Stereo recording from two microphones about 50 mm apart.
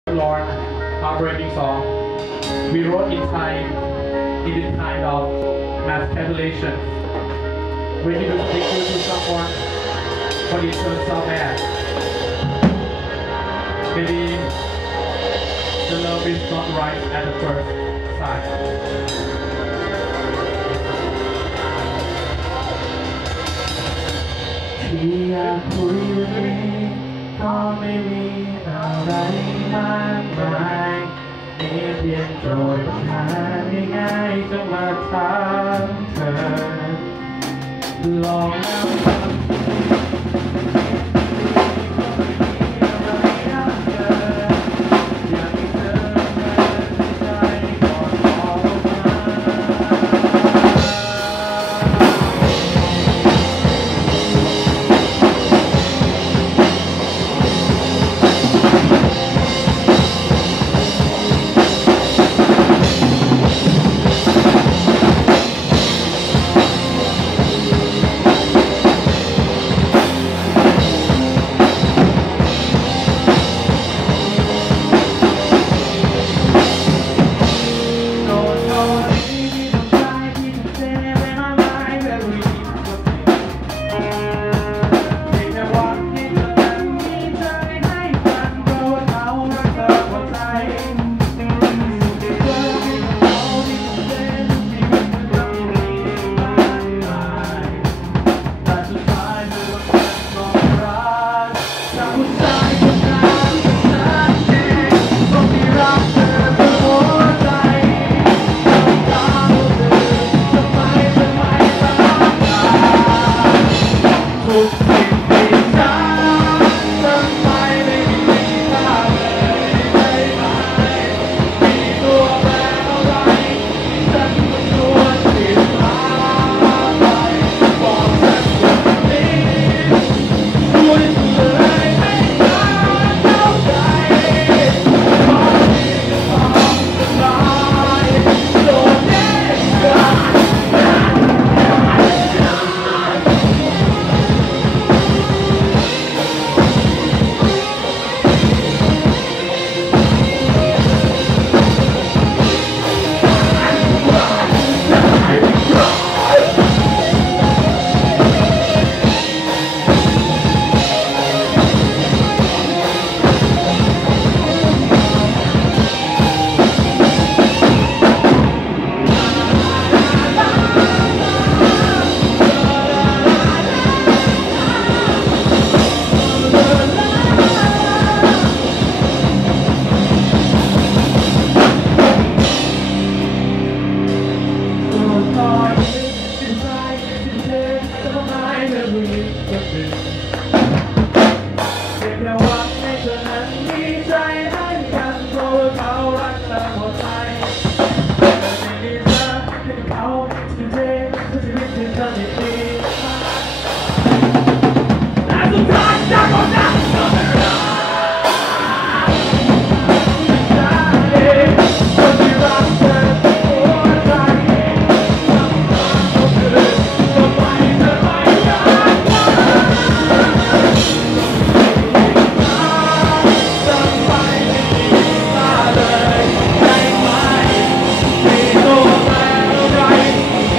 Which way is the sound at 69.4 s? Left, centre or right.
Centre.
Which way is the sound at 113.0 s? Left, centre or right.
Centre.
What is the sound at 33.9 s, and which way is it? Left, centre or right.
Music, centre.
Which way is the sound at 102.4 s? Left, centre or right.
Centre.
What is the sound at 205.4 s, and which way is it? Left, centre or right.
Music, centre.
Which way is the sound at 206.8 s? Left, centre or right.
Centre.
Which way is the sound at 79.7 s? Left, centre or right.
Right.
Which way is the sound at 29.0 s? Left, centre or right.
Centre.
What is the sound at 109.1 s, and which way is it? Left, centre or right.
Music, centre.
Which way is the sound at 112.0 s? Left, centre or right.
Centre.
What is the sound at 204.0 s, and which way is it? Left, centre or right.
Drum kit, centre.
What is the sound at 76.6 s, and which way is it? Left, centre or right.
Music, centre.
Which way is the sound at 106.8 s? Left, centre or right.
Centre.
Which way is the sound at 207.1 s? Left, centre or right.
Centre.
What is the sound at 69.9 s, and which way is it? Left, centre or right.
Music, centre.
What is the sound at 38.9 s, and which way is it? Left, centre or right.
Music, centre.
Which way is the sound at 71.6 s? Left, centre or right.
Centre.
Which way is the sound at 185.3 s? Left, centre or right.
Centre.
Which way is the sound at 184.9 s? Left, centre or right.
Right.